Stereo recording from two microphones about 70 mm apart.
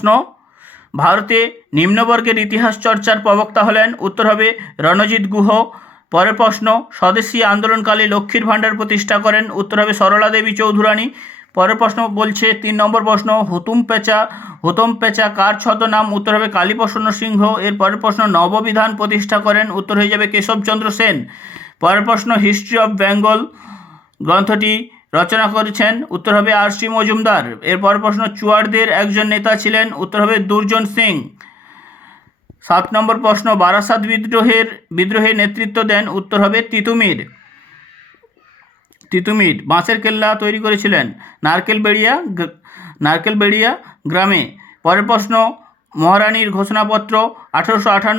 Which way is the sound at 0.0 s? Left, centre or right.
Right.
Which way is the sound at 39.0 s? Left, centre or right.
Right.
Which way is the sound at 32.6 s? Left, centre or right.
Right.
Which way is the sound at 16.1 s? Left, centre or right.
Centre.